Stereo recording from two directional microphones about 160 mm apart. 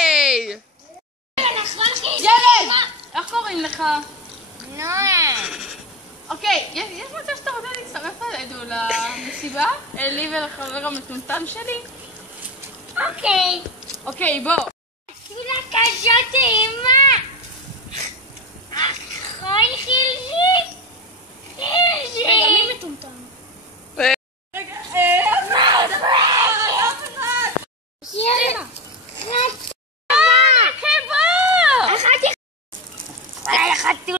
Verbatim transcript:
ילד! איך קוראים לך? נועה. אוקיי, יש מצב שאתה רוצה להצטרף עלינו למסיבה? לי ולחבר המטומטם שלי? אוקיי. אוקיי, בוא. עשו לה כזאת אימה. אחוי חילזי. חילזי. רגע, מי מטומטם? רגע, אה, אף אחד, אף אחד. ילד. רצה. רצה. אחת. אולי אחת.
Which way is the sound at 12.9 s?
5° right (ahead or behind).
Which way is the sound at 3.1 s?
Centre (ahead or behind).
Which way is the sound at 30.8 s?
5° right (ahead or behind).